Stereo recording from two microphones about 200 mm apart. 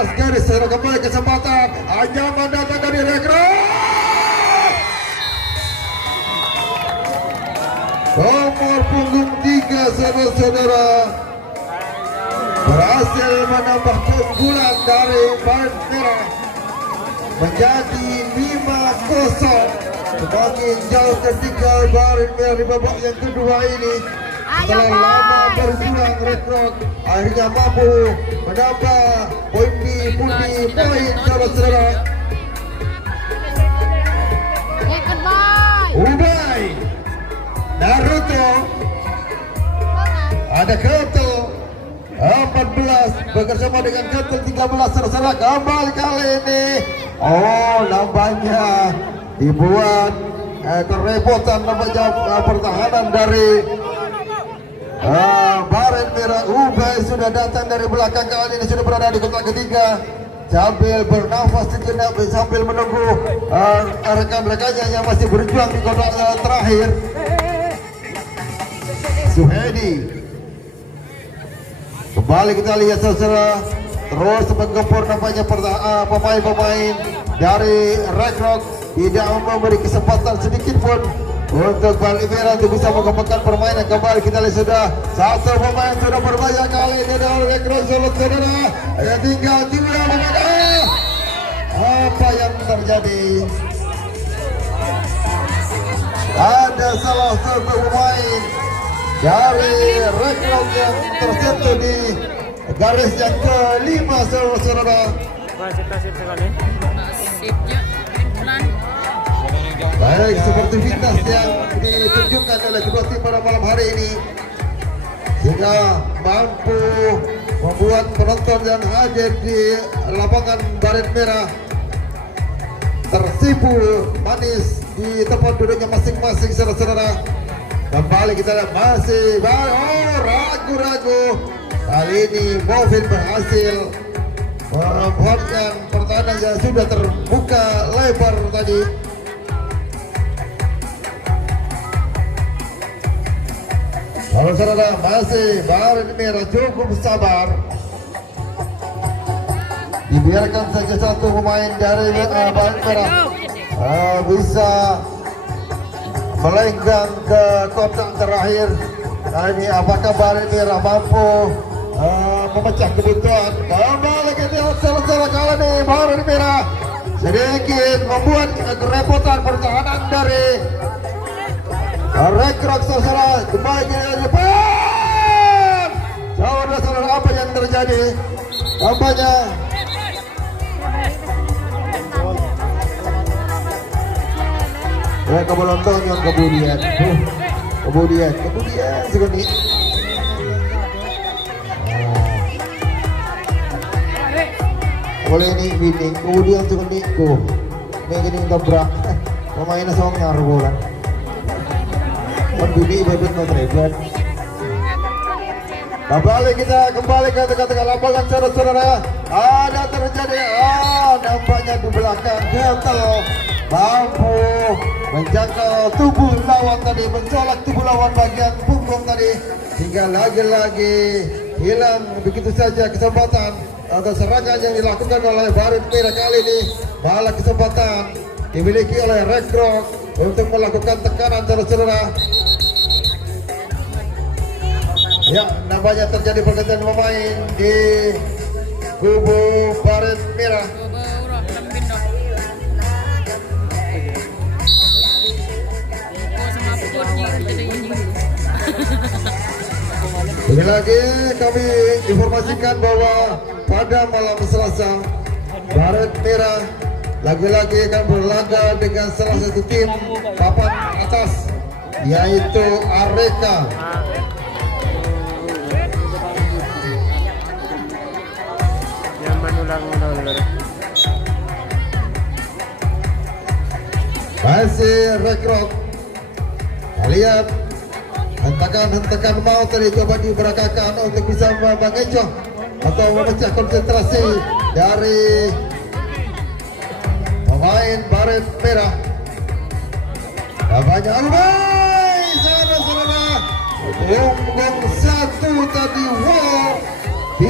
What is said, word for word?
Garis kembali kesempatan ancaman datang dari Rekrut. Nomor punggung tiga saudara-saudara berhasil menambah keunggulan dari Band Merah menjadi lima kosong. Semakin jauh ketinggal Band Merah di babak yang kedua ini. Setelah lama berjuang, Rekrut akhirnya mampu menambah pundi-pundi poin saudara-saudara. Ubay, Naruto, ada Keto empat belas bekerjasama dengan Keto tiga belas saudara-saudara. Kembali kali ini, oh nampaknya dibuat eh, kerepotan nampaknya eh, pertahanan dari Ah, Band Merah. Ubay sudah datang dari belakang, kali ini sudah berada di kotak ketiga sambil bernafas sejenak sambil menunggu uh, rekan-rekannya yang masih berjuang di kotak uh, terakhir. Suhedi kembali kita lihat saudara, terus menggempur nampaknya pemain-pemain dari Rekrut tidak memberi kesempatan sedikit pun untuk Band Merah untuk bisa mengembangkan permainan. Kembali kita lihat sudah satu pemain sudah berbahaya kali ini dari Rekrut saudara. Hanya tinggal tiga pemain. Apa yang terjadi? Ada salah satu pemain dari Rekrut yang tersentuh di garis yang kelima saudara. Tasip sekali. Tasipnya pelan. Baik, seperti fitness yang ditunjukkan oleh kedua tim pada malam hari ini sehingga mampu membuat penonton yang hadir di lapangan Band Merah tersipu manis di tempat duduknya masing-masing saudara-saudara. Kembali kita lihat masih oh, ragu-ragu. Kali ini Movin berhasil membuatkan pertahanan yang sudah terbuka lebar tadi. Kalau saudara masih Band Merah cukup sabar, dibiarkan saja satu pemain dari uh, Band Merah uh, bisa melenggang ke kotak terakhir. Nah ini apakah Band Merah mampu uh, memecah kebutuhan? Kembali ke lihat saudara, kali ini Band Merah sedikit membuat kerepotan pertahanan dari Rekrut saudara. Kembali ke depan saudara-saudara, apa yang terjadi? Apanya? Ya kebolonton yang kemudian uh, kemudian kemudian segini boleh ini winning kemudian segini ku kayak gini tabrak pemainnya sama ngaruh bola berdiri bebet notrebet. Kembali kita kembali ke tengah-tengah lapangan saudara-saudara. Ada terjadi ah nampaknya di belakang Keto mampu menjangkau tubuh lawan tadi, mencolok tubuh lawan bagian punggung tadi hingga lagi-lagi hilang begitu saja kesempatan atau serangan yang dilakukan oleh Band Merah. Kali ini malah kesempatan dimiliki oleh Rekrut untuk melakukan tekanan saudara-saudara. Ya, nampaknya terjadi pergantian pemain di kubu Band Merah. Sekali lagi kami informasikan bahwa pada malam Selasa Band Merah lagi-lagi akan berlaga dengan salah satu tim papan atas yaitu Areka. Yang manulang-ulang. Masih Rekrut. Lihat hentakan-hentakan mau tadi coba diberakakan untuk bisa mengecoh atau memecah konsentrasi dari pemain Band Merah. Namanya Albay, saudara-saudara, punggung satu tadi wow.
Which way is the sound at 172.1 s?
15° left (ahead or behind).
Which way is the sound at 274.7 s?
55° right (ahead or behind).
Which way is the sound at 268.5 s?
55° right (ahead or behind).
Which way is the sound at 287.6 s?
55° right (ahead or behind).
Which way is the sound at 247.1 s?
55° left (ahead or behind).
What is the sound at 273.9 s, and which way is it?
Music, 55° right (ahead or behind).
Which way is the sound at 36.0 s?
55° right (ahead or behind).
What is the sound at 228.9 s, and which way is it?
A man's voice, 55° right (ahead or behind).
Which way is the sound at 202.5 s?
15° left (ahead or behind).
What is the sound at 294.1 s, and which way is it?
Speech, 55° right (ahead or behind).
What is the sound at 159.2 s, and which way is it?
Speech, 15° right (ahead or behind).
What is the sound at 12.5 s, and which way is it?
A man's voice, 55° right (ahead or behind).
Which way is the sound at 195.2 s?
15° left (ahead or behind).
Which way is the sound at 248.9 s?
55° left (ahead or behind).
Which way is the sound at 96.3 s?
20° right (ahead or behind).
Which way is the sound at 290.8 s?
55° right (ahead or behind).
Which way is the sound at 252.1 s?
55° right (ahead or behind).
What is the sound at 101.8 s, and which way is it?
A man's voice, 30° right (ahead or behind).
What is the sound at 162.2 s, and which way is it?
Music, 35° right (ahead or behind).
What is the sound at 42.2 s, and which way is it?
A man's voice, 45° right (ahead or behind).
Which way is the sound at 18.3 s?
55° right (ahead or behind).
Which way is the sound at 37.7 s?
55° right (ahead or behind).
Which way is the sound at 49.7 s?
10° left (ahead or behind).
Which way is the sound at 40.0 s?
50° right (ahead or behind).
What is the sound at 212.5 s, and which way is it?
A man's voice, 15° left (ahead or behind).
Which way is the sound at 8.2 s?
55° right (ahead or behind).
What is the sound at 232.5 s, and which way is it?
Music, 50° right (ahead or behind).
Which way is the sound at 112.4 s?
55° right (ahead or behind).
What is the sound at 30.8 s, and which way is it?
Speech, 55° right (ahead or behind).